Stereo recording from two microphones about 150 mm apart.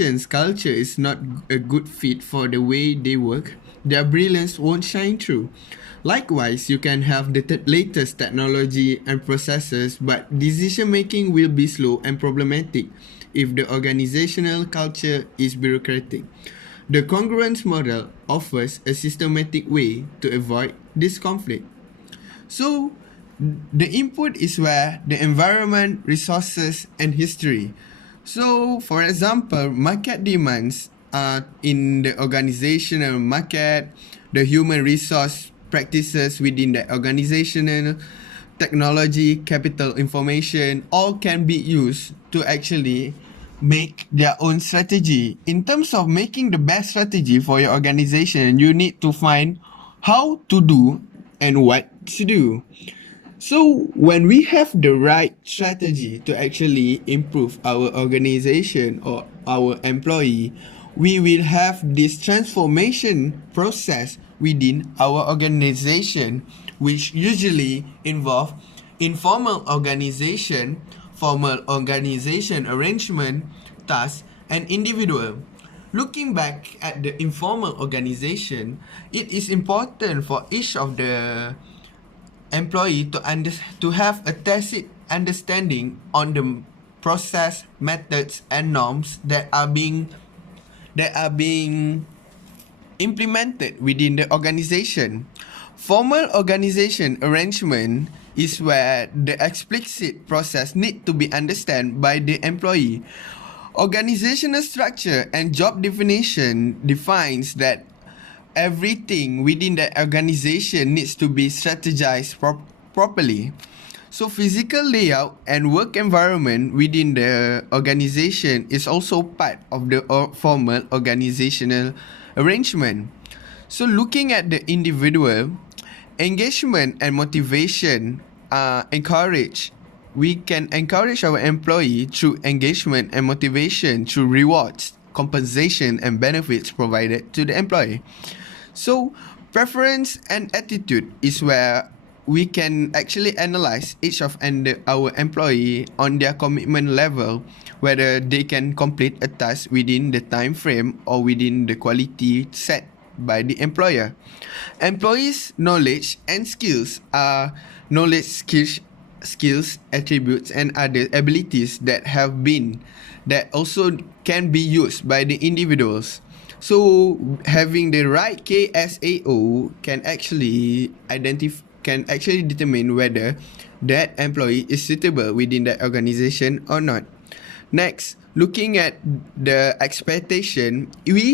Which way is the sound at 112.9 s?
75° left (ahead or behind).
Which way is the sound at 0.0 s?
75° left (ahead or behind).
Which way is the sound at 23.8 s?
60° left (ahead or behind).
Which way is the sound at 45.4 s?
55° left (ahead or behind).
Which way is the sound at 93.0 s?
45° left (ahead or behind).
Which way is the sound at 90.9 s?
65° left (ahead or behind).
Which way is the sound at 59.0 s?
40° left (ahead or behind).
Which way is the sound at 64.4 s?
65° left (ahead or behind).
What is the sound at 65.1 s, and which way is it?
Speech, 35° left (ahead or behind).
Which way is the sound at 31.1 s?
70° left (ahead or behind).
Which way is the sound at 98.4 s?
80° left.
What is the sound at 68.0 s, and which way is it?
Speech, 50° left (ahead or behind).